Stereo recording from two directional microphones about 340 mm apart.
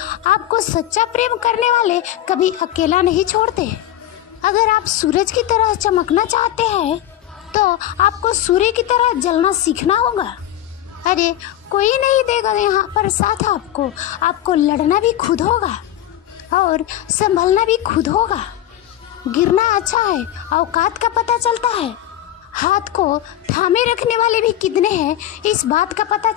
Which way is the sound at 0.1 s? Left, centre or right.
Left.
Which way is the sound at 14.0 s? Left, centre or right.
Left.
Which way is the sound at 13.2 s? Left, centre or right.
Left.